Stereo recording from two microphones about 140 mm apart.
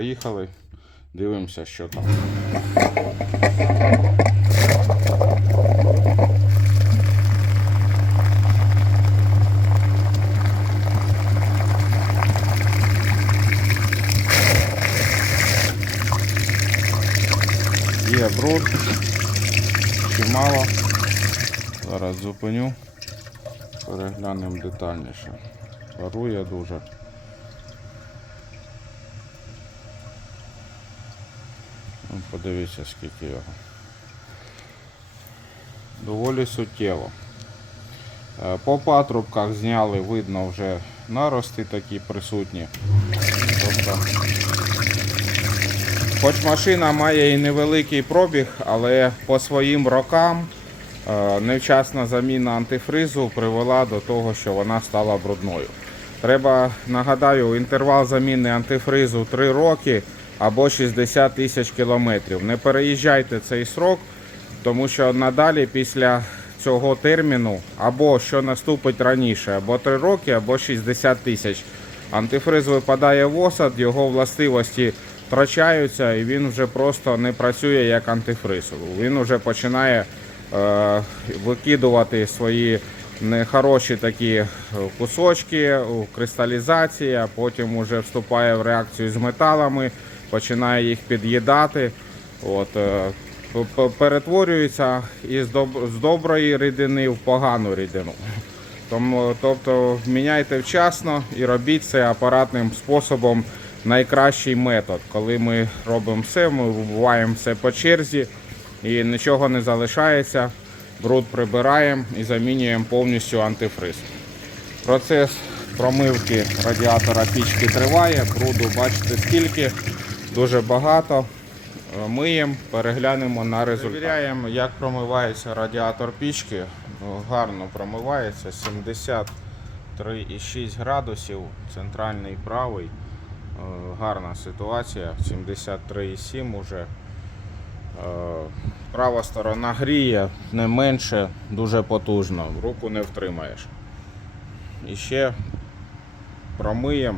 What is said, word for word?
Поїхали, дивимося, що там. Є бруд, чимало. Зараз зупиню, переглянемо детальніше. Парує дуже. Подивіться, скільки його. Доволі суттєво. По патрубках зняли, видно вже нарости такі присутні. Тобто, хоч машина має і невеликий пробіг, але по своїм рокам невчасна заміна антифризу привела до того, що вона стала брудною. Треба, нагадаю, інтервал заміни антифризу три роки або шістдесят тисяч кілометрів. Не переїжджайте цей срок, тому що надалі після цього терміну або що наступить раніше, або три роки, або шістдесят тисяч. Антифриз випадає в осад, його властивості втрачаються і він вже просто не працює як антифриз. Він вже починає е, викидувати свої нехороші такі кусочки, кристалізація, потім вже вступає в реакцію з металами, починає їх під'їдати. От, перетворюється із з доброї рідини в погану рідину. Тому, тобто міняйте вчасно і робіть це апаратним способом, найкращий метод. Коли ми робимо все, ми вибиваємо все по черзі і нічого не залишається, бруд прибираємо і замінюємо повністю антифриз. Процес промивки радіатора пічки триває, бруду бачите скільки, дуже багато. Миємо, переглянемо на результат. Перевіряємо, як промивається радіатор пічки. Гарно промивається, сімдесят три і шість градусів, центральний правий. Гарна ситуація, сімдесят три і сім уже. Права сторона гріє, не менше, дуже потужно, руку не втримаєш. І ще промиємо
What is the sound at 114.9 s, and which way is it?
Speech, 5° right (ahead or behind).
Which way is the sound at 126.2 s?
Centre (ahead or behind).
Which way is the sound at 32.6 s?
5° left (ahead or behind).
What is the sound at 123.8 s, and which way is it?
Speech, 10° left (ahead or behind).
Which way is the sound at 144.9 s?
Centre (ahead or behind).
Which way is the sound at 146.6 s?
5° left (ahead or behind).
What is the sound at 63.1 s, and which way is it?
Speech, 15° left (ahead or behind).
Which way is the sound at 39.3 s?
10° left (ahead or behind).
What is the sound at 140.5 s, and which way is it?
Speech, 30° left (ahead or behind).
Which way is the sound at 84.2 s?
15° left (ahead or behind).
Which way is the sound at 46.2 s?
10° left (ahead or behind).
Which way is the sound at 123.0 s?
10° right (ahead or behind).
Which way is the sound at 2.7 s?
15° left (ahead or behind).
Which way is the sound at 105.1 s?
10° left (ahead or behind).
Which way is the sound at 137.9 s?
10° left (ahead or behind).